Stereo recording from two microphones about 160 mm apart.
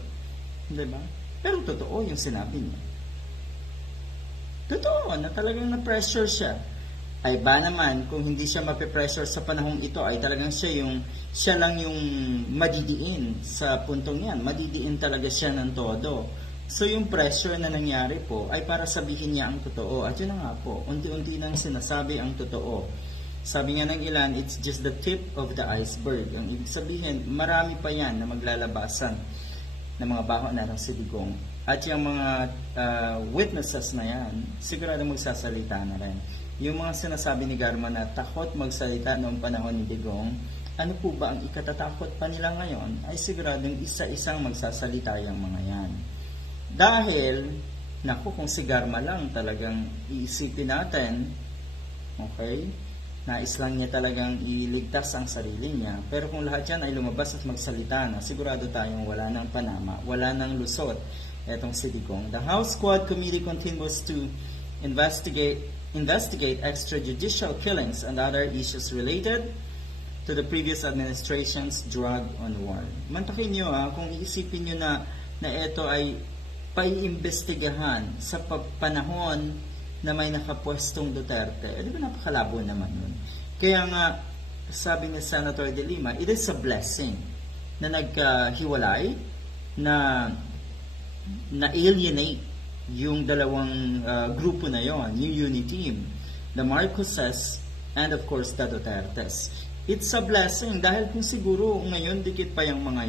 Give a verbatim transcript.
Diba? Pero totoo yung sinabi niya. Totoo na talagang na-pressure siya. Ay ba naman, kung hindi siya mape-pressure sa panahong ito, ay talagang siya yung, siya lang yung madidiin sa puntong yan. Madidiin talaga siya ng todo. So yung pressure na nangyari po, ay para sabihin niya ang totoo. At yun na nga po, unti-unti nang sinasabi ang totoo. Sabi nga ng ilan, it's just the tip of the iceberg. Ang ibig sabihin, marami pa yan na maglalabasan ng mga baho na ng siligong. At yung mga uh, witnesses na yan, sigurado magsasalita na rin. Yung mga sinasabi ni Garma na takot magsalita noong panahon ni Digong, ano po ba ang ikatatakot pa nila ngayon? Ay siguradong isa-isang magsasalita yung mga yan. Dahil, naku, kung si Garma lang talagang iisipin natin, okay, nais lang niya talagang iligtas ang sarili niya. Pero kung lahat yan ay lumabas at magsalita na, sigurado tayong wala ng panama, wala ng lusot etong si Digong. The House Squad Committee continues to investigate investigate extrajudicial killings and other issues related to the previous administration's drug on war. Mantakin nyo ha, kung iisipin nyo na, na ito ay paiimbestigahan sa panahon na may nakapwestong Duterte. Eh, di ba napakalabo naman nun? Kaya nga, sabi ni Senator De Lima, it is a blessing na nagkahiwalay, na na-alienate yung dalawang uh, grupo na yon, yung Uniteam, the Marcoses and of course the Dutertes. It's a blessing dahil kung siguro ngayon dikit pa yung mga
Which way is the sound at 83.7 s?
20° left (ahead or behind).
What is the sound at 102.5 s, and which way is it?
A man's voice, 25° left (ahead or behind).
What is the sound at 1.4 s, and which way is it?
A man's voice, 20° left (ahead or behind).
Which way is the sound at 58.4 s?
25° left (ahead or behind).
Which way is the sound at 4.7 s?
25° left (ahead or behind).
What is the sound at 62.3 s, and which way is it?
Speech, 25° left (ahead or behind).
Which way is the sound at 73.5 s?
25° left (ahead or behind).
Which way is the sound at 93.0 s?
25° left (ahead or behind).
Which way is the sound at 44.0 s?
25° left (ahead or behind).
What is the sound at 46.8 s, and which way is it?
Speech, 25° left (ahead or behind).